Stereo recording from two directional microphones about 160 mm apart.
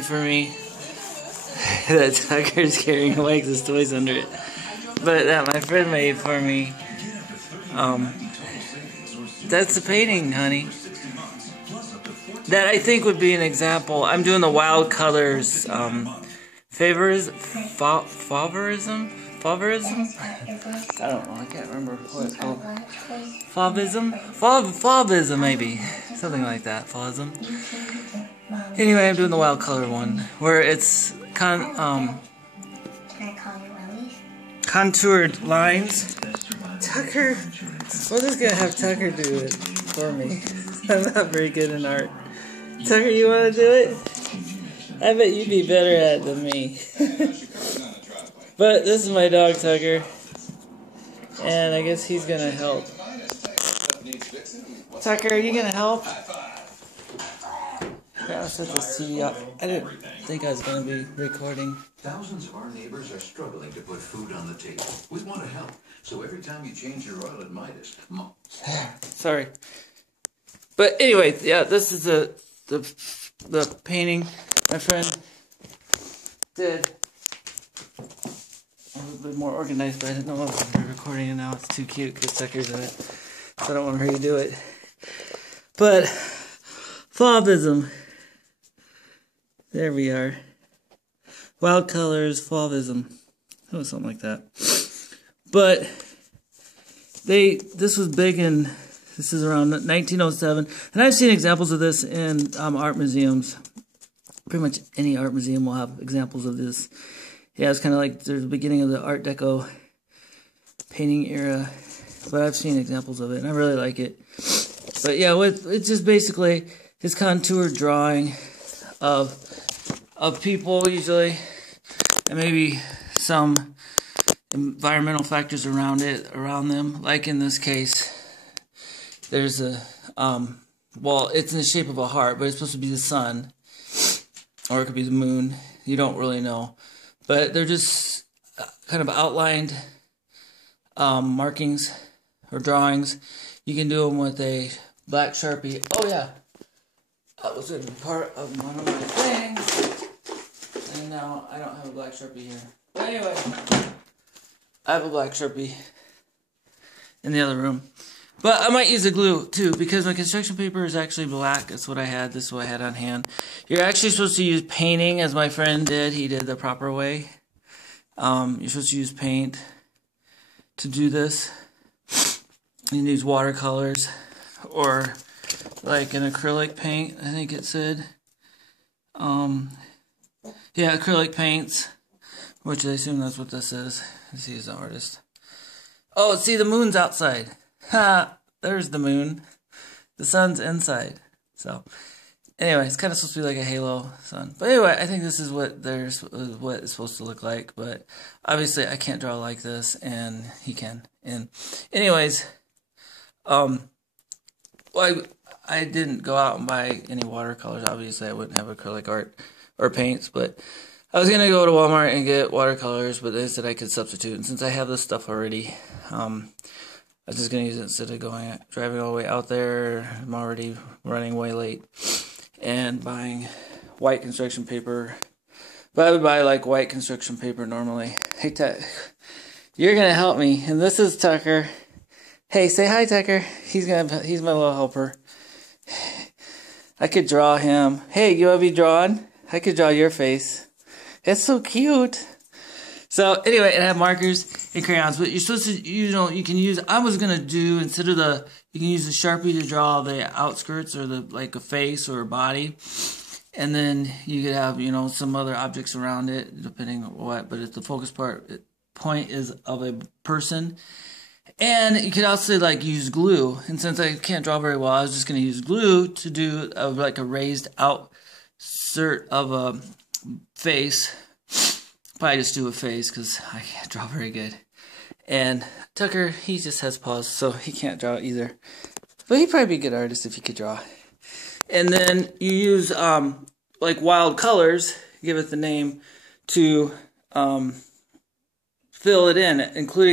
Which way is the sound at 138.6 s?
30° right (ahead or behind).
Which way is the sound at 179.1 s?
35° right (ahead or behind).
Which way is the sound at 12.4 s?
10° left (ahead or behind).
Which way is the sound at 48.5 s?
10° left (ahead or behind).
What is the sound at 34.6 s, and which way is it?
Music, 10° left (ahead or behind).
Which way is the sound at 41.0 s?
15° left (ahead or behind).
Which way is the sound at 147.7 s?
35° right (ahead or behind).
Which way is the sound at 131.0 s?
25° right (ahead or behind).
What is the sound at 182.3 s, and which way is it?
Speech, 15° right (ahead or behind).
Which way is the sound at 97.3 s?
5° right (ahead or behind).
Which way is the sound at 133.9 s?
20° right (ahead or behind).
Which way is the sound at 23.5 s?
10° left (ahead or behind).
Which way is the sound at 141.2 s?
25° right (ahead or behind).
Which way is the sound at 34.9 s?
10° left (ahead or behind).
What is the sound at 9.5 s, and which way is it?
Speech, 10° left (ahead or behind).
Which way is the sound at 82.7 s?
15° right (ahead or behind).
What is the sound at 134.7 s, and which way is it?
Speech, 30° right (ahead or behind).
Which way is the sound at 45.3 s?
10° left (ahead or behind).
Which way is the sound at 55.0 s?
10° left (ahead or behind).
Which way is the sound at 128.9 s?
25° right (ahead or behind).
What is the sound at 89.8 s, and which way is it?
Speech, 5° right (ahead or behind).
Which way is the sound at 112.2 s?
10° right (ahead or behind).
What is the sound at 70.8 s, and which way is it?
Speech, 5° left (ahead or behind).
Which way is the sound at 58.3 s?
10° left (ahead or behind).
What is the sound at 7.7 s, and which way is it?
Speech, 5° left (ahead or behind).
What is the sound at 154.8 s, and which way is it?
Speech, 10° left (ahead or behind).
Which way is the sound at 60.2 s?
75° left (ahead or behind).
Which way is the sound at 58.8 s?
30° left (ahead or behind).